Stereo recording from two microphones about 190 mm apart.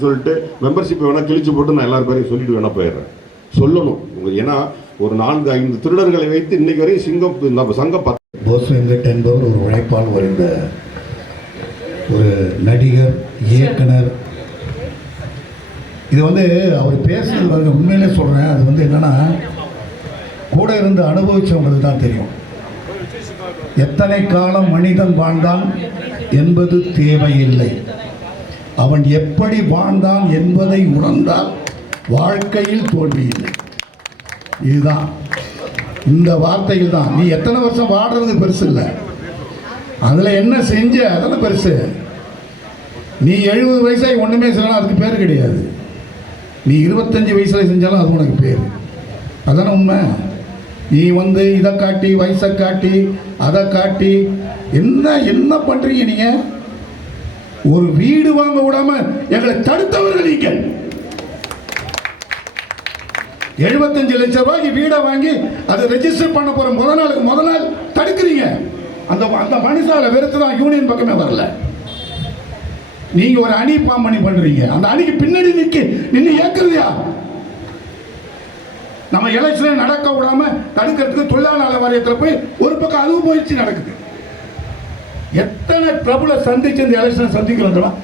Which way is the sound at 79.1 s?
60° right (ahead or behind).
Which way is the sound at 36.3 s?
60° right (ahead or behind).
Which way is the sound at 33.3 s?
55° left (ahead or behind).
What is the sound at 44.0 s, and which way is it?
A man's voice, 60° right (ahead or behind).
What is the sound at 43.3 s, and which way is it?
A man's voice, 60° right (ahead or behind).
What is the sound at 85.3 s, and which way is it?
A man's voice, 55° right (ahead or behind).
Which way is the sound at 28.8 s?
60° right (ahead or behind).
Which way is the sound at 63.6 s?
60° right (ahead or behind).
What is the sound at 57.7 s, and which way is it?
A man's voice, 60° right (ahead or behind).